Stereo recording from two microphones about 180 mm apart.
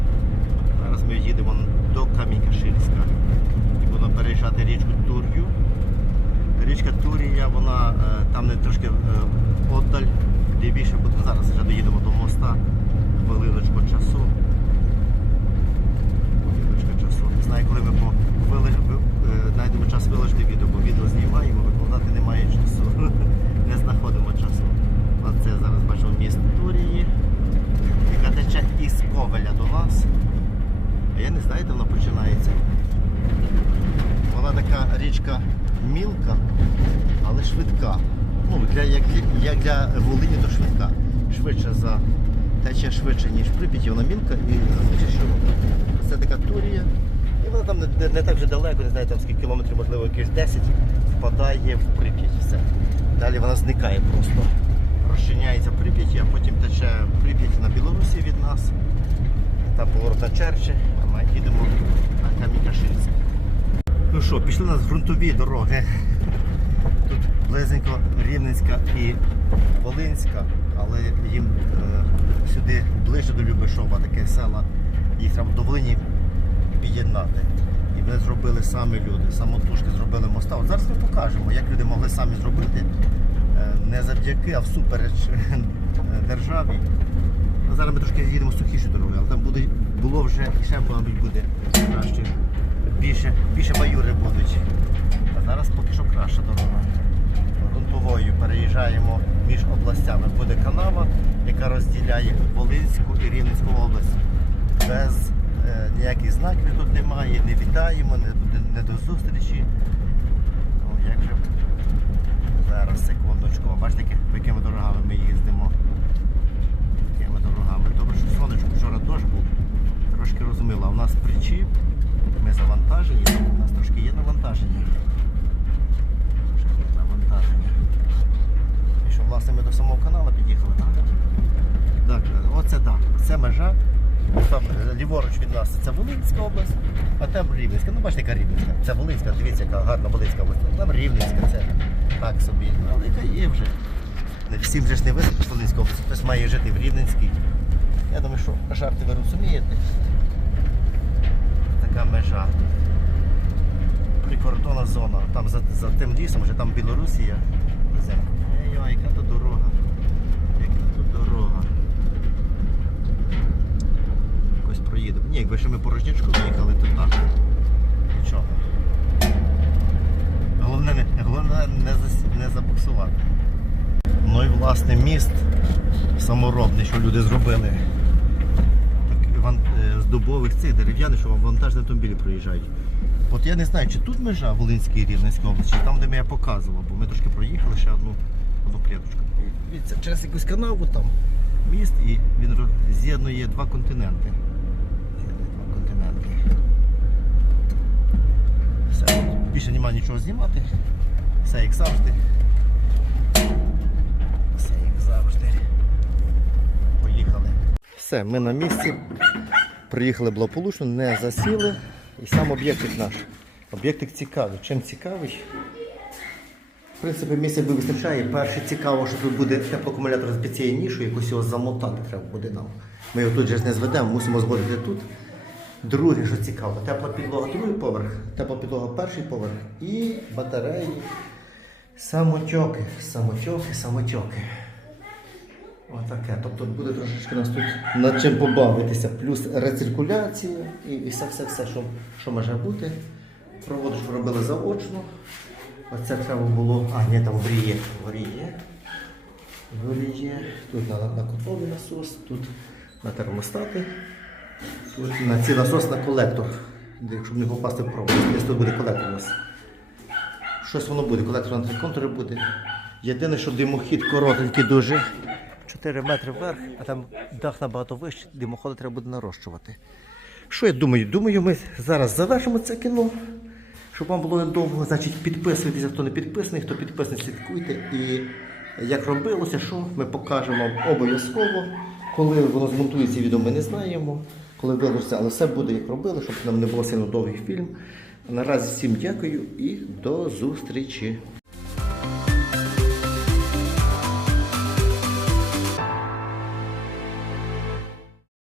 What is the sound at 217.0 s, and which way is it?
A man's voice, 20° right (ahead or behind).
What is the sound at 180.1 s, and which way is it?
Speech, 5° right (ahead or behind).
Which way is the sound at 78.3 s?
25° right (ahead or behind).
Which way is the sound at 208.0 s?
10° right (ahead or behind).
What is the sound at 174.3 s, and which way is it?
Music, centre (ahead or behind).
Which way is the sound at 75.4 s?
20° right (ahead or behind).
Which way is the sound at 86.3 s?
15° right (ahead or behind).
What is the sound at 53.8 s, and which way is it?
Speech, 10° right (ahead or behind).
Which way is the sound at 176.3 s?
Centre (ahead or behind).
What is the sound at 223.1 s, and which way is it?
Speech, 25° right (ahead or behind).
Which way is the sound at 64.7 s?
15° right (ahead or behind).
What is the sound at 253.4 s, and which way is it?
A man's voice, 15° right (ahead or behind).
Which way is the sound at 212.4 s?
10° right (ahead or behind).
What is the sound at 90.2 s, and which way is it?
Speech, 15° right (ahead or behind).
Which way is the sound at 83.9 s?
20° right (ahead or behind).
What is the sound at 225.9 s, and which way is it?
Speech, 25° right (ahead or behind).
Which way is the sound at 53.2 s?
20° right (ahead or behind).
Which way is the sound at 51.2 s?
15° right (ahead or behind).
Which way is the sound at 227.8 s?
20° right (ahead or behind).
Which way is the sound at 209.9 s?
20° right (ahead or behind).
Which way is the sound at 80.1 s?
20° right (ahead or behind).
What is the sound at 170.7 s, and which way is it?
Vehicle, centre (ahead or behind).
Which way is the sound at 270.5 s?
5° right (ahead or behind).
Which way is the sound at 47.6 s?
20° right (ahead or behind).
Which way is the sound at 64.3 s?
Centre (ahead or behind).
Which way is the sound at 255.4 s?
20° right (ahead or behind).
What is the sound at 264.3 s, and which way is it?
A man's voice, 25° right (ahead or behind).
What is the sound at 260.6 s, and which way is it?
Speech, 25° right (ahead or behind).